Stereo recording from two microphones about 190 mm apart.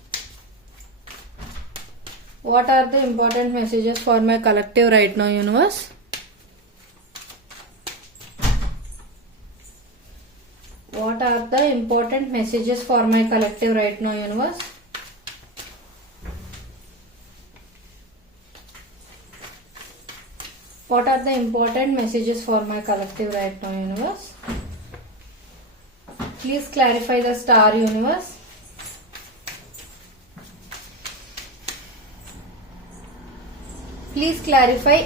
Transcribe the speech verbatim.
What are the important messages for my collective right now, universe? What are the important messages for my collective right now, universe? What are the important messages for my collective right now, universe? Please clarify the star, universe. Please clarify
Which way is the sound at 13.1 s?
50° right (ahead or behind).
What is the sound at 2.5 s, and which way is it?
Speech, 55° right (ahead or behind).